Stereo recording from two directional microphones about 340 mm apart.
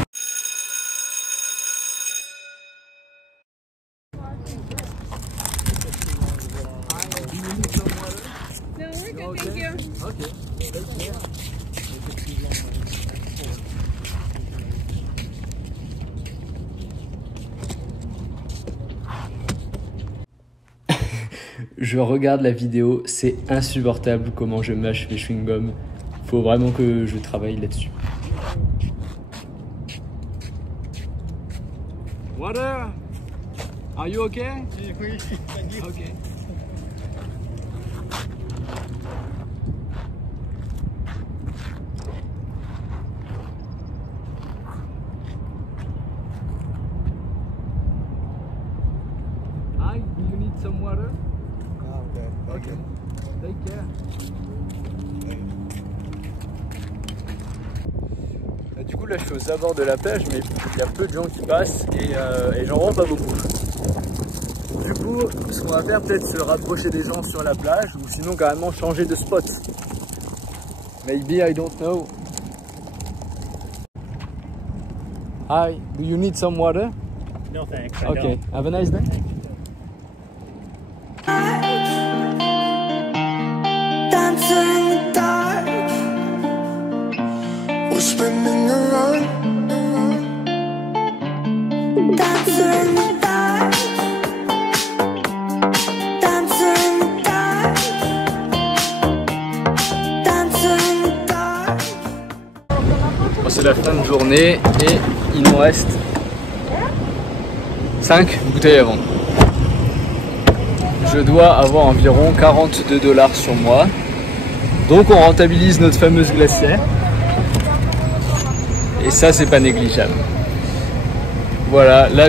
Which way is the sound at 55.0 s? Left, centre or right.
Centre.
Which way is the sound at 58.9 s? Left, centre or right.
Centre.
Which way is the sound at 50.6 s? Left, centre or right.
Centre.